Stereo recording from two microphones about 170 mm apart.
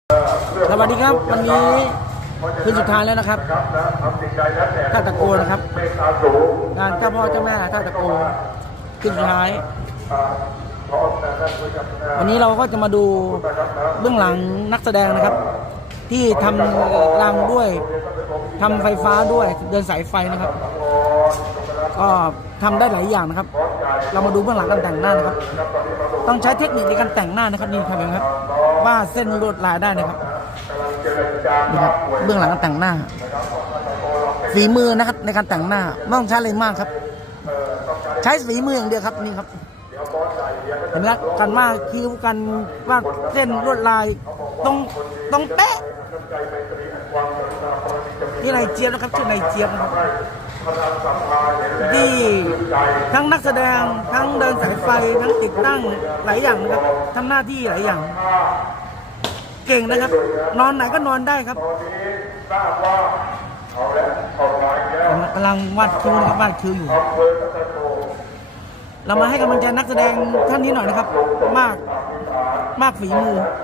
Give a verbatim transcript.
สวัสดีครับวันนี้คืนสุดท้ายแล้วนะครับท่าตะโกนะครับงานเจ้าพ่อเจ้าแม่ท่าตะโกคืนสุดท้ายวันนี้เราก็จะมาดูเบื้องหลังนักแสดงนะครับที่ทำรางด้วยทำไฟฟ้าด้วยเดินสายไฟนะครับก็ทำได้หลายอย่างนะครับเรามาดูเบื้องหลังการแต่งหน้านะครับต้องใช้เทคนิคในการแต่งหน้านะครับนี่ครับเห็นไหมครับว่าเส้นลวดลายได้นะครับนะครับเบื้องหลังการแต่งหน้าฝีมือนะครับในการแต่งหน้าไม่ต้องใช้อะไรมากครับใช้ฝีมืออย่างเดียวครับนี่ครับเห็นไหมกันว่าคิ้วกันว่าเส้นลวดลายตรงตรงเป๊ะนี่นายเจี๊ยบนะครับชื่อนายเจี๊ยบนะครับที่ทั้งนักแสดงทั้งเดินสายไฟทั้งติดตั้งหลายอย่างนะครับทำหน้าที่หลายอย่างเก่งนะครับนอนไหนก็นอนได้ครับกำลังวาดคิ้วนะครับวาดคิ้วอยู่เรามาให้กำลังใจนักแสดงท่านนี้หน่อยนะครับมากมากฝีมือ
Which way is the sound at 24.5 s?
25° left (ahead or behind).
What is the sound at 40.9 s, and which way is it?
A man's voice, 25° left (ahead or behind).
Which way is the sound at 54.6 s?
30° left (ahead or behind).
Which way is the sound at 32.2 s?
25° left (ahead or behind).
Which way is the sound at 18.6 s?
35° left (ahead or behind).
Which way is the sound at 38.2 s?
20° left (ahead or behind).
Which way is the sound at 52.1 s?
20° right (ahead or behind).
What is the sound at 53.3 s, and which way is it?
A man's voice, 20° left (ahead or behind).